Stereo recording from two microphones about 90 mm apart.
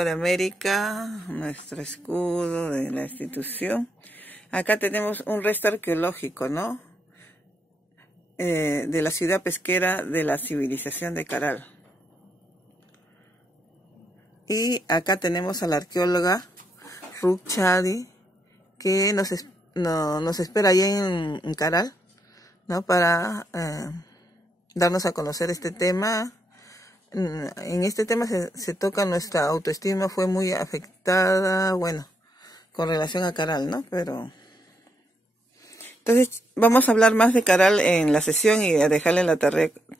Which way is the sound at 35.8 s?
25° left (ahead or behind).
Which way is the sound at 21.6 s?
45° left (ahead or behind).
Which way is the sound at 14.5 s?
45° left (ahead or behind).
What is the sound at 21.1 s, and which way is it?
Speech, 60° left (ahead or behind).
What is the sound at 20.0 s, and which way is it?
Speech, 45° left (ahead or behind).